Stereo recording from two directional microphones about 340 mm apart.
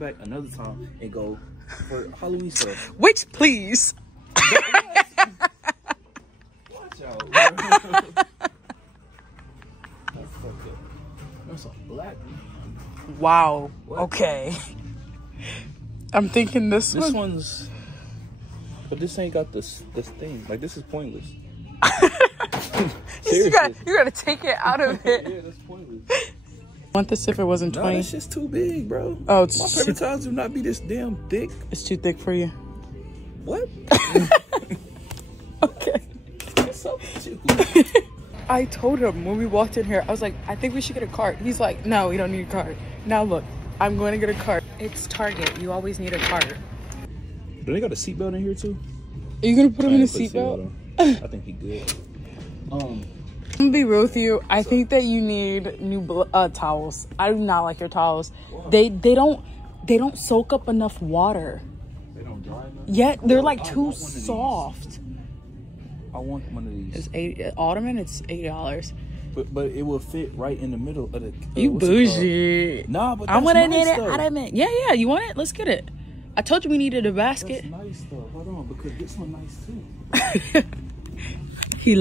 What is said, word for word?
back another time and go for Halloween stuff. Which, please. Watch out. That's fucked up. That's a black one. Wow. What? Okay. I'm thinking this, this one. This one's. But this ain't got this this thing. Like, this is pointless. you, gotta, you gotta take it out of it. Yeah, that's pointless. Want this if it wasn't twenty? No, it's just too big, bro. Oh, it's my paper towels do not be this damn thick. It's too thick for you. What? Okay. What's up with you? I told him when we walked in here, I was like, I think we should get a cart. He's like, no, we don't need a cart. Now look, I'm going to get a cart. It's Target. You always need a cart. Do they got a seatbelt in here too? Are you gonna put him in a seatbelt? I think he good. Um, I'm gonna be real with you. I think that you need new uh, towels. I do not like your towels. What? They they don't they don't soak up enough water. They don't dry enough. Yeah, they're like too soft. I want one of these. It's eight Ottoman. It's eighty dollars. But but it will fit right in the middle of the. Uh, you bougie. Nah, but I'm gonna need it Ottoman. Yeah, yeah. You want it? Let's get it. I told you we needed a basket. That's nice though. Hold on, because this one nice too. He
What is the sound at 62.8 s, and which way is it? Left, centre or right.
Speech, centre.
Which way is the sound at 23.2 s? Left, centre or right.
Centre.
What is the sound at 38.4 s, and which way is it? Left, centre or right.
Speech, centre.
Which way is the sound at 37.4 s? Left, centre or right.
Centre.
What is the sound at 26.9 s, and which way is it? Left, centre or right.
Speech, centre.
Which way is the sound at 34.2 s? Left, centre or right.
Centre.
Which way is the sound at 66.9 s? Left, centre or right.
Centre.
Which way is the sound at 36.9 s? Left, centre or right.
Centre.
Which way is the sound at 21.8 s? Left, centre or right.
Centre.